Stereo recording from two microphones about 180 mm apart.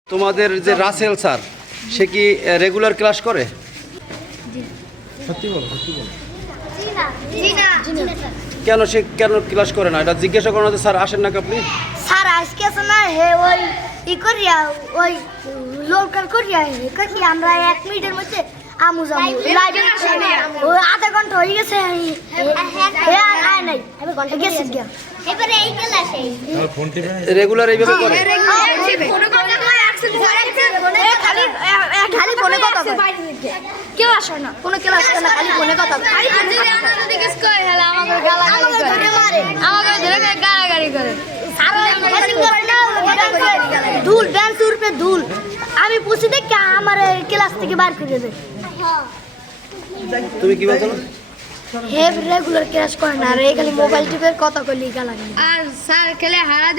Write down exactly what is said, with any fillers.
তোমাদের যে রাসেল স্যার সে কি রেগুলার ক্লাস করে? সত্যি বলো, সত্যি বলো। কেন সে কেন ক্লাস করে না এটা জিজ্ঞাসা করো না। স্যার আসেন না আপনি? স্যার আজকে আসে না, হে ওই ই করিয়া ওই লোকাল করিয়া হে কাকি আমরা এক মিনিটের মধ্যে আমু যাবো লাইভে ওই আধা ঘন্টা হয়ে গেছে হে আয় নাই আমি ঘন্টা গেছি গিয়া এবারে এই ক্লাসে ফোন টিপে রেগুলার এইভাবে করে ফোনে কথা কয় অ্যাকশন ফোনে খালি খালি ফোনে কথা কয় ক্লাস হয় না, কোনো ক্লাস হয় না, খালি ফোনে কথা কয়। খালি ফোনে আমরা যদি কিছু কই হলা আমাকে গালাগালি করে মারে, আমাকে ধরে গালাগালি করে। স্যার মেসেজ করে না ধুল ডান্স উপরে ধুল আমি পুছি দেখ আমার ক্লাস থেকে বার করে দেয়। হ্যাঁ তুমি কি বলছো? হে রেগুলার ক্লাস করে না, রে খালি মোবাইল টিপে কথা কইলি গালাগালি। আর স্যার খেলে হারা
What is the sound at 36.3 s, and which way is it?
Speech, 70° right (ahead or behind).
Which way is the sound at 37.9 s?
20° right (ahead or behind).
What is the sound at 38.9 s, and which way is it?
Children playing, 20° left (ahead or behind).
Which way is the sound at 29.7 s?
55° left (ahead or behind).